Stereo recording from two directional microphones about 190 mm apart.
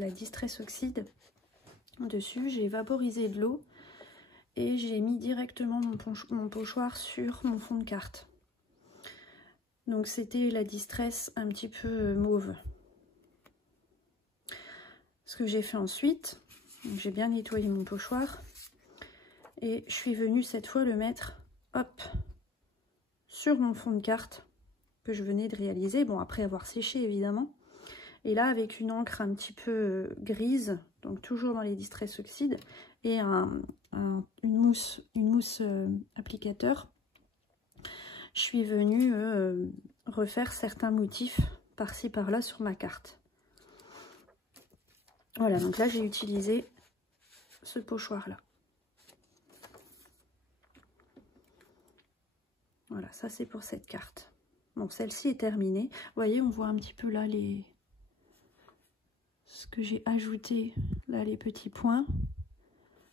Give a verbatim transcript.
la Distress Oxide dessus. J'ai vaporisé de l'eau et j'ai mis directement mon, mon pochoir sur mon fond de carte. Donc c'était la Distress un petit peu mauve. Ce que j'ai fait ensuite, j'ai bien nettoyé mon pochoir et je suis venue cette fois le mettre, hop, sur mon fond de carte que je venais de réaliser, bon après avoir séché évidemment. Et là avec une encre un petit peu grise, donc toujours dans les Distress Oxide, et un, un, une mousse, une mousse euh, applicateur, je suis venue euh, refaire certains motifs par-ci par-là sur ma carte. Voilà, donc là j'ai utilisé ce pochoir là. Voilà, ça c'est pour cette carte. Donc celle-ci est terminée. Vous voyez, on voit un petit peu là les ce que j'ai ajouté, là les petits points.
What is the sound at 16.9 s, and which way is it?
Speech, 15° left (ahead or behind).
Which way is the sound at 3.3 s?
20° left (ahead or behind).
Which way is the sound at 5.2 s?
20° left (ahead or behind).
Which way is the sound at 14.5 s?
20° left (ahead or behind).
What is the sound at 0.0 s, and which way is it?
Speech, 20° left (ahead or behind).